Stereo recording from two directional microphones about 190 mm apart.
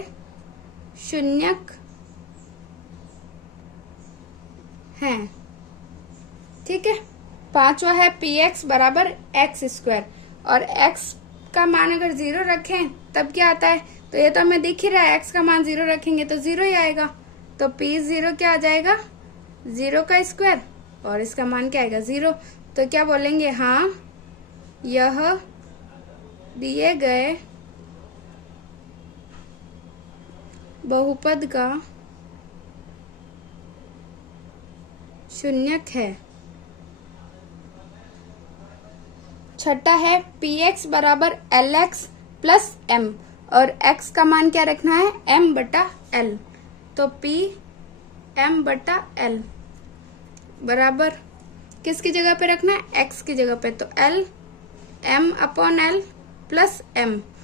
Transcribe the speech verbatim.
शून्यक हैं, ठीक है। पांचवा है पी एक्स बराबर एक्स स्क्वायर, और एक्स का मान अगर जीरो रखें तब क्या आता है, तो ये तो हमें दिख ही रहा है, एक्स का मान जीरो रखेंगे तो जीरो ही आएगा, तो पी जीरो क्या आ जाएगा, जीरो का स्क्वायर, और इसका मान क्या आएगा, जीरो। तो क्या बोलेंगे, हाँ यह दिए गए बहुपद का शून्यक है। छठा है पी एक्स बराबर एल एक्स प्लस एम, और x का मान क्या रखना है, m बटा एल, तो p m बटा एल बराबर किसकी जगह पे रखना है, x की जगह पे, तो l m upon l plus m,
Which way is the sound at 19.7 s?
60° right (ahead or behind).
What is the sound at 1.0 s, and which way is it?
A woman's voice, 50° right (ahead or behind).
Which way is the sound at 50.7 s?
55° right (ahead or behind).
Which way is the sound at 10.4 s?
20° right (ahead or behind).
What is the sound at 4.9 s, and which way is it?
Speech, 50° right (ahead or behind).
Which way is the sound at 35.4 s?
55° right (ahead or behind).